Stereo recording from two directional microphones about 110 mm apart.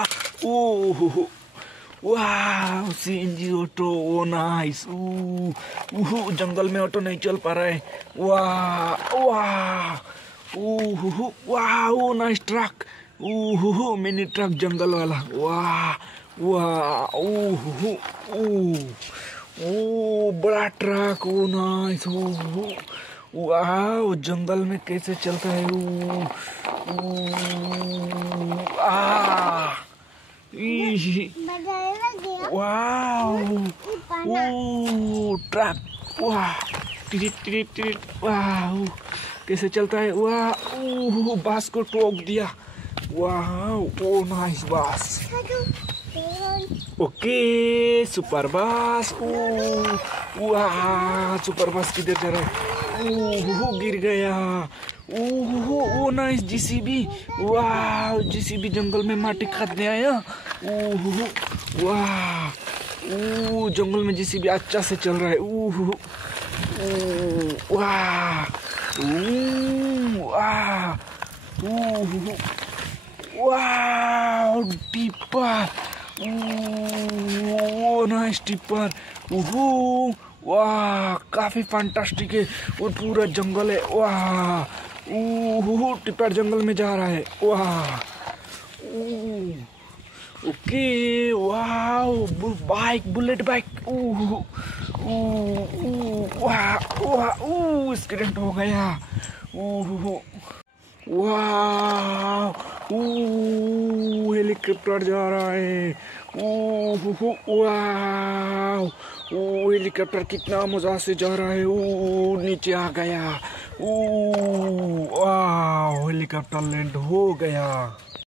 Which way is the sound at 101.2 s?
20° right (ahead or behind).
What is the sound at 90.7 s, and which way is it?
Speech, 5° left (ahead or behind).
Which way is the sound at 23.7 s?
5° right (ahead or behind).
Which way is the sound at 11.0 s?
Centre (ahead or behind).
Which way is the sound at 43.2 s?
15° left (ahead or behind).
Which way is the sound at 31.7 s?
25° left (ahead or behind).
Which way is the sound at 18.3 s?
Centre (ahead or behind).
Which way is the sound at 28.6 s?
25° right (ahead or behind).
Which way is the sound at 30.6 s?
5° right (ahead or behind).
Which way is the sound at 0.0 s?
5° right (ahead or behind).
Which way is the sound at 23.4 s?
10° right (ahead or behind).